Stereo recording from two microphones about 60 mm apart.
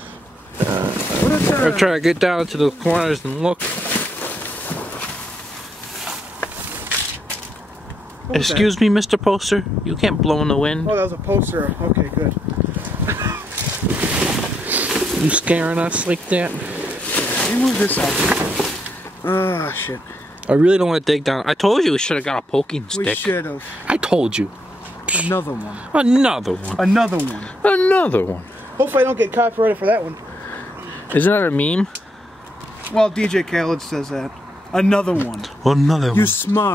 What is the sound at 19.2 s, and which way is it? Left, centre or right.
Speech, left.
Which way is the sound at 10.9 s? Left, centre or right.
Right.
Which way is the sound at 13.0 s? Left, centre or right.
Right.